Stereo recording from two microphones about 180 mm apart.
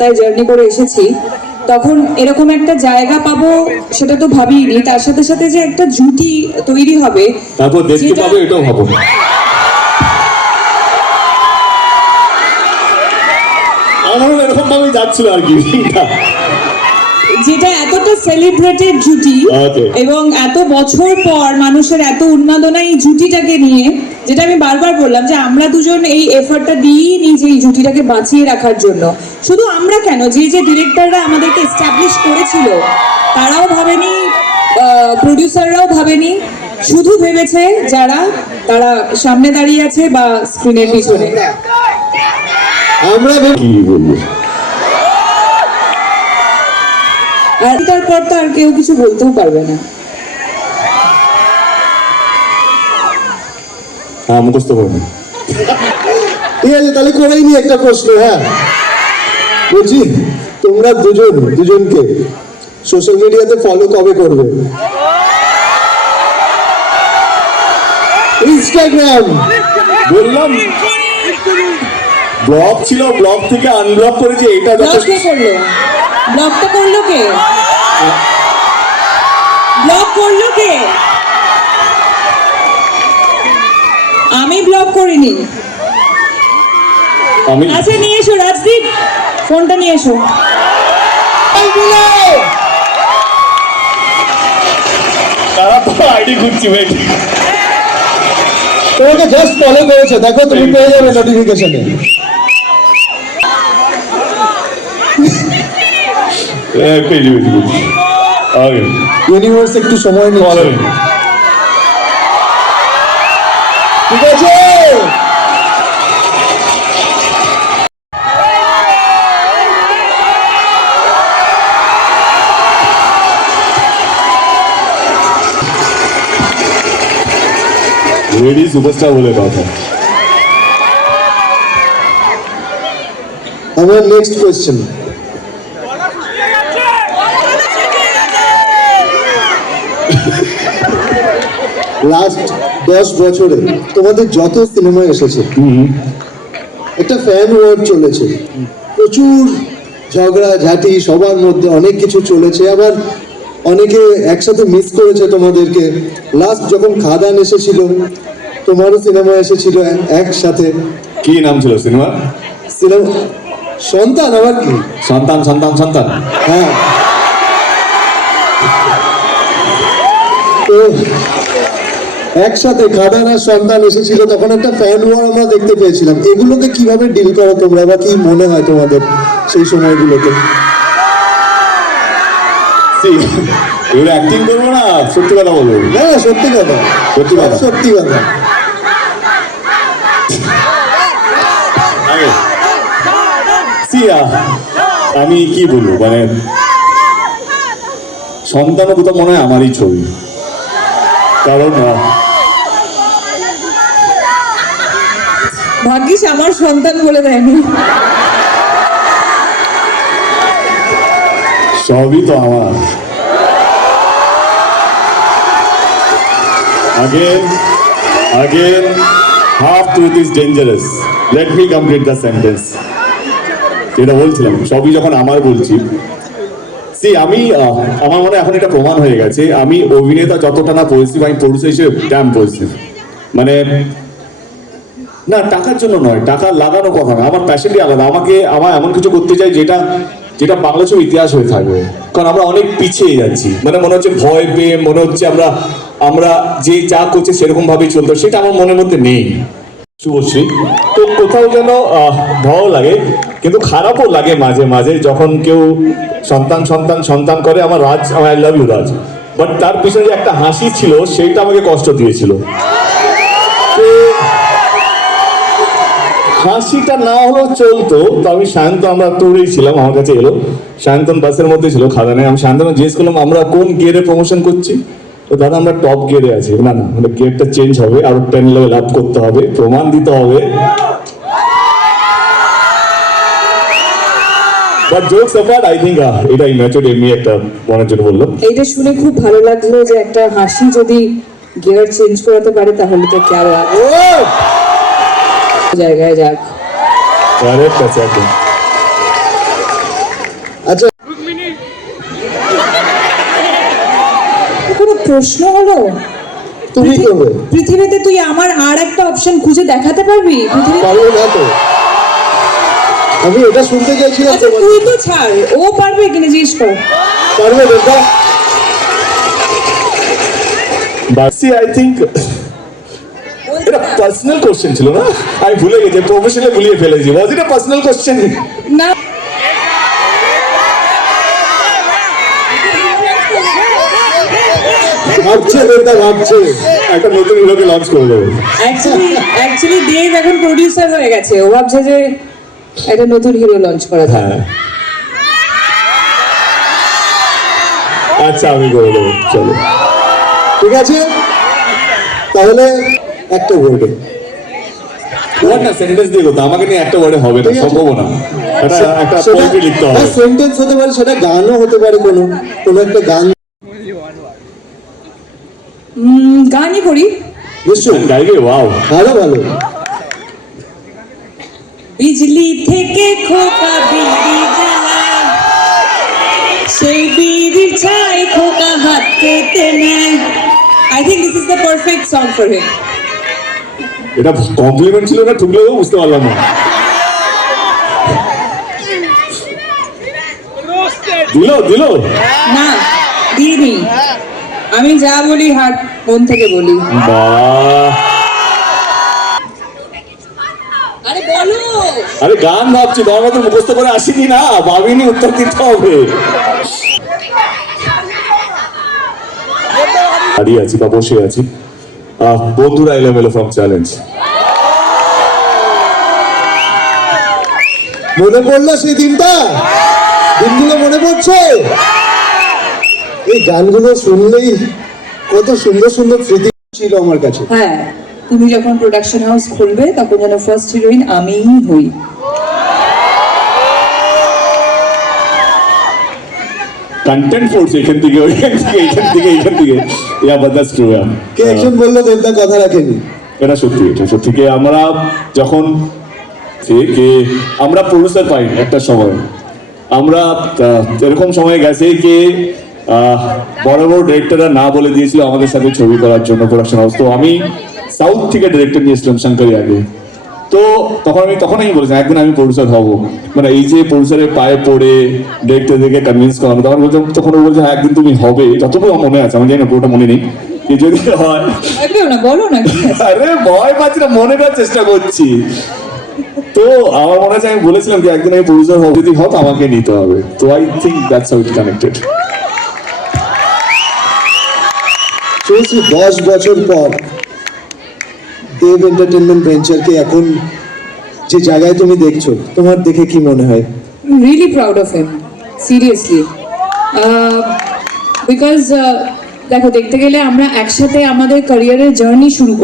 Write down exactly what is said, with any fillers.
Journey করে এসেছি তখন এরকম একটা জায়গা পাবো সেটা তো ভাবিনি, তার সাথে সাথে যে একটা জুটি তৈরি হবে তারপর দেখতে পাবে এটাও ভাবো না। আমারও এরকম ভাবে যাচ্ছিল আর কি, যেটা এতটা সেলিব্রেটেড জুটি এবং এত বছর পর মানুষের এত উন্মাদনা এই জুটিটাকে নিয়ে, যেটা আমি বারবার বললাম যে আমরা দুজন এই এফর্টটা দিই নিজে এই জুটিটাকে বাঁচিয়ে রাখার জন্য। শুধু আমরা কেন, যে যে ডিরেক্টররা আমাদেরকে এস্টাবলিশ করেছিল তারাও ভাবেনি, প্রডিউসাররাও ভাবেনি, শুধু ভেবেছে যারা তারা সামনে দাঁড়িয়ে আছে বা স্ক্রিনের পিছনে। আমরা আর তারপর তো আর কেউ কিছু বলতেও পারবে না। হ্যাঁ মুখস্থ করবে, ঠিক আছে তাহলে করেই নি একটা প্রশ্ন। হ্যাঁ বলছি তোমরা দুজন দুজনকে সোশ্যাল মিডিয়াতে ফলো কবে করবে? ইনস্টাগ্রাম বললাম ব্লগ ছিল, ব্লগ থেকে আনব্লক করেছে, এটা ব্লক কে করলো? ব্লকটা করলো কে? ব্লক করলো কে? আমি ব্লক করিনি। আচ্ছা নিয়ে এসো রাজদীপ, ফোনটা নিয়ে এসো। তারা তো আইডি খুঁজছি, ওয়েট। তোমাকে জাস্ট ফলো করেছে, দেখো তুমি পেয়ে যাবে নোটিফিকেশনে। ইউনিভার্স একটু সময় নিচ্ছে, ঠিক আছে? রেডি সুপারস্টার বলে কথা। আমার নেক্সট কোয়েশ্চেন, লাস্ট দশ বছরে তোমাদের যত সিনেমা এসেছে একটা ফ্যান ওয়ার চলেছে, প্রচুর ঝগড়া ঝাঁটি, সবার মধ্যে অনেক কিছু চলেছে, আবার অনেকে একসাথে মিস করেছে তোমাদেরকে। লাস্ট যখন খাদান এসেছিল তোমারও সিনেমা এসেছিল একসাথে, কি নাম ছিল সিনেমা? সিনেমা সন্তান। আবার কি সন্তান সন্তান সন্তান হ্যাঁ। তো একসাথে খাদান আর সন্তান এসেছিল, তখন একটা ফ্যান ওয়ার আমরা দেখতে পেয়েছিলাম। এগুলোকে কিভাবে ডিল করো তোমরা, বা কি মনে হয় তোমাদের সেই সময়গুলোতে? অ্যাক্টিং করবো না, সত্যি কথা বলবো। না সত্যি কথা, সত্যি কথা, সত্যি কথা। আমি কি বলবো, মানে সন্তানও তো মনে হয় আমারই ছবি, কারণ ভাগ্যিস আমার সন্তান বলে দেয়নি। সবই তো আমার। Again, again, half truth is dangerous. Let me complete the sentence. যেটা বলছিলাম সবই যখন আমার বলছি, সি আমি আমার মনে এখন এটা প্রমাণ হয়ে গেছে আমি অভিনেতা যতটা না পরিস্থিতি, আমি প্রডিউসার হিসেবে ড্যাম পরিস্থিতি। মানে না টাকার জন্য নয়, টাকা লাগানো কথা না, আমার প্যাশনই আলাদা। আমাকে আমার এমন কিছু করতে চাই যেটা যেটা বাংলা ছবির ইতিহাস হয়ে থাকবে, কারণ আমরা অনেক পিছিয়ে যাচ্ছি। মানে মনে হচ্ছে ভয় পেয়ে, মনে হচ্ছে আমরা আমরা যে যা করছি সেরকম ভাবেই চলতো, সেটা আমার মনের মধ্যে নেই। শুভশ্রী তো কোথাও যেন ভালো লাগে, কিন্তু খারাপও লাগে মাঝে মাঝে যখন কেউ সন্তান সন্তান সন্তান করে। আমার রাজ, আমার I love you Raj. But তার পিছনে যে একটা হাসি ছিল সেইটা আমাকে কষ্ট দিয়েছিল। হাসিটা না হলেও চলতো, তো আমি শান্ত, আমরা ট্যুরেই ছিলাম, আমার কাছে এলো শান্তন, বাসের মধ্যে ছিল খাদানে। আমি শান্তন জিজ্ঞেস করলাম আমরা কোন গিয়ারে প্রমোশন করছি? তো দাদা আমরা টপ গিয়ারে আছি। না না, মানে গিয়ারটা চেঞ্জ হবে, আরো টেন লেভেল আপ করতে হবে, প্রমাণ দিতে হবে। But jokes apart, I think এটা ইম্যাচুরড এমনি একটা মনের জন্য বললাম। এইটা শুনে খুব ভালো লাগলো যে একটা হাসি যদি গিয়ার চেঞ্জ করাতে পারে তাহলে তো কি আর জায়গায় যাক। কারেক্ট আছে একদম। আচ্ছা কোনো প্রশ্ন হলো? তুমি করবে পৃথিবীতে, তুই আমার আর একটা অপশন খুঁজে দেখাতে পারবি? পারবো না তো, আমি এটা শুনতে চাইছিলাম। আচ্ছা তুই তো ছাড়, ও পারবে কিনা জিজ্ঞেস কর। পারবে দাদা। বাসি আই থিঙ্ক এটা পার্সোনাল কোশ্চেন ছিল না, আমি ভুলে গেছি, প্রফেশনাল ভুলিয়ে ফেলেছি। ওয়াজ ইট আ পার্সোনাল কোশ্চেন? না ভাবছে বেটা, ভাবছে একটা নতুন হিরোকে লঞ্চ করে দেবে। অ্যাকচুয়ালি অ্যাকচুয়ালি দেব এখন প্রোডিউসার হয়ে গেছে, ও ভাবছে যে একটা নতুন হিরো লঞ্চ করা থাকে। আচ্ছা আমি করে দেবো, চলো ঠিক আছে। তাহলে একটা ওয়ার্ডে, ওয়ার্ড না সেন্টেন্স দিয়ে কথা, আমাকে নিয়ে একটা ওয়ার্ডে হবে না, সম্ভব না। এটা একটা পোয়েট্রি লিখতে হবে। সেন্টেন্স হতে পারে, সেটা গানও হতে পারে, কোনো কোনো একটা গান। গানই করি নিশ্চয়ই, গাইবে। ওয়াও, ভালো ভালো। বিজলি থেকে খোকা বিড়ি জ্বালায়, সেই বিড়ির ছাই খোকা হাত কেটে নেয়। I think this is the perfect song for him. এটা কমপ্লিমেন্ট ছিল না, ঠুকলেও বুঝতে পারলাম না। দিলো দিলো না, দিইনি। আমি যা বলি হার্ট মন থেকে বলি। বাহ, আরে বলো। আরে গান ভাবছি, তোমার মতো মুখস্থ করে আসিনি না, ভাবিনি উত্তর দিতে হবে। দাঁড়িয়ে আছি বা বসে আছি, বন্ধুরা এলোমেলো ফ্রম চ্যালেঞ্জ। মনে পড়লো সেই দিনটা, দিনগুলো মনে পড়ছে। এই গানগুলো শুনলেই কত সুন্দর সুন্দর স্মৃতি ছিল আমার কাছে। হ্যাঁ, তুমি যখন প্রোডাকশন হাউস খুলবে তখন যেন ফার্স্ট হিরোইন আমিই হই। কন্টেন্ট ফোর্স এখান থেকে ওইখান থেকে এখান থেকে এখান থেকে ইয়া বাট দ্যাটস ট্রু। কে একজন বললো দেবদা কথা রাখেনি, এটা সত্যি, এটা সত্যি। কে আমরা যখন কে আমরা প্রডিউসার পাই একটা সময়, আমরা এরকম সময় গেছে কে বড় বড় ডিরেক্টররা না বলে দিয়েছিল আমাদের সাথে ছবি করার জন্য প্রোডাকশন হাউস। তো আমি সাউথ থেকে ডিরেক্টর নিয়েছিলাম শঙ্করি আগে, তো তখন আমি তখন আমি বলেছিলাম একদিন আমি প্রডিউসার হবো। মানে এই যে প্রডিউসারের পায়ে পড়ে ডিরেক্টরদেরকে কনভিন্স করানো, তখন বলতাম, তখন ও বলছে একদিন তুমি হবে, যতটুকু মনে আছে, আমি জানি না পুরোটা মনে নেই, যদি হয় বলো না। আরে ভয় পাচ্ছি না, মনে করার চেষ্টা করছি। তো আমার মনে আছে আমি বলেছিলাম যে একদিন আমি প্রডিউসার হবো, যদি হয় আমাকে নিতে হবে। তো I think that's how it connected. দশ বছর পর দেব এন্টারটেইনমেন্ট ভেঞ্চারকে এখন যে জায়গায় তুমি দেখছো, তোমার দেখে কি মনে হয়? Really proud of him, seriously. Because দেখো, দেখতে গেলে আমরা একসাথে আমাদের ক্যারিয়ারের জার্নি শুরু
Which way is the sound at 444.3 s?
40° left (ahead or behind).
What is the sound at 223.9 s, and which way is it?
A man's voice, 50° left (ahead or behind).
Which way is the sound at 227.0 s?
50° left (ahead or behind).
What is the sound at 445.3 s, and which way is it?
A man's voice, 25° left (ahead or behind).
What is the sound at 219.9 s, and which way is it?
A man's voice, 50° left (ahead or behind).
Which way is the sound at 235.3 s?
50° left (ahead or behind).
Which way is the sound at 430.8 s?
45° left (ahead or behind).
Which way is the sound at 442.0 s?
45° left (ahead or behind).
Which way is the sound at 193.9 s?
50° left (ahead or behind).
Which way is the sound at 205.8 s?
50° left (ahead or behind).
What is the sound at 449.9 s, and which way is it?
A man's voice, 30° left (ahead or behind).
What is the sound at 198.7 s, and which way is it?
A woman's voice, 45° left (ahead or behind).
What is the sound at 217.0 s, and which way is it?
A man's voice, 50° left (ahead or behind).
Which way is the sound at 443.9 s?
25° left (ahead or behind).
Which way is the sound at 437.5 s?
45° left (ahead or behind).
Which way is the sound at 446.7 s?
30° left (ahead or behind).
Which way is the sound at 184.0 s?
50° left (ahead or behind).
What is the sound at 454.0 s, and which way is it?
A man's voice, 45° left (ahead or behind).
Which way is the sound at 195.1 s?
45° left (ahead or behind).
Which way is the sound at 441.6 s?
25° left (ahead or behind).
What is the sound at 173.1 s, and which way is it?
A man's voice, 50° left (ahead or behind).